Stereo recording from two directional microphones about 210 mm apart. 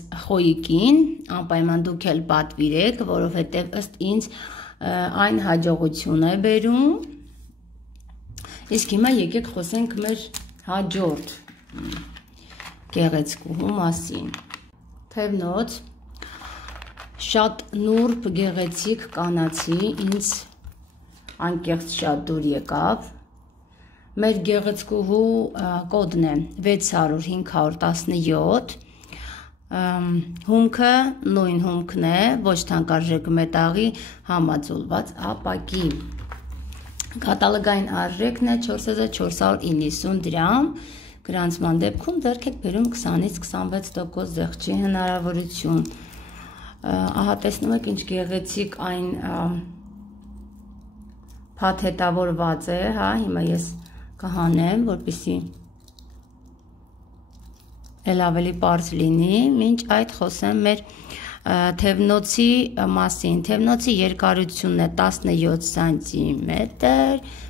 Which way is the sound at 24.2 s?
20° left (ahead or behind).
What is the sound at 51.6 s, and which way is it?
A woman's voice, 10° left (ahead or behind).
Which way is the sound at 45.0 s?
15° left (ahead or behind).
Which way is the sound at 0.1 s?
25° left (ahead or behind).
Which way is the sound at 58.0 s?
25° left (ahead or behind).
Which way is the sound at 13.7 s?
20° left (ahead or behind).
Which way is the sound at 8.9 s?
30° left (ahead or behind).